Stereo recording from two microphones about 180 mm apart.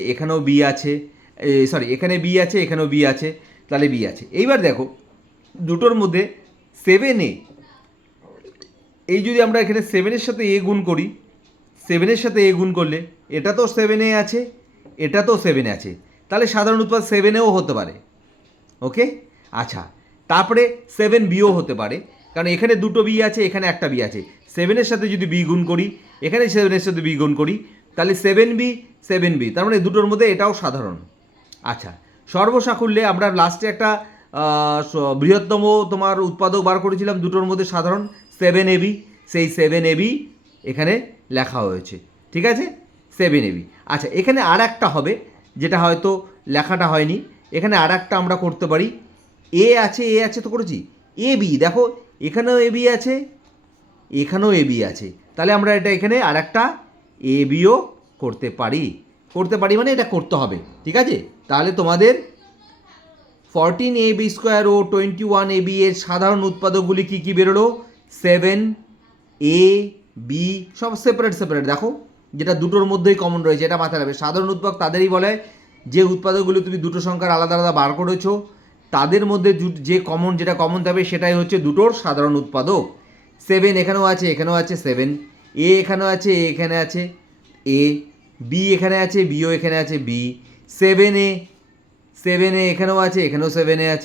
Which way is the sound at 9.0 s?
10° right (ahead or behind).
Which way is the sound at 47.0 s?
15° right (ahead or behind).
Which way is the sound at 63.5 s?
20° right (ahead or behind).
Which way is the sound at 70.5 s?
20° right (ahead or behind).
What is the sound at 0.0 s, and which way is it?
Speech, 10° right (ahead or behind).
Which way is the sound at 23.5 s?
10° right (ahead or behind).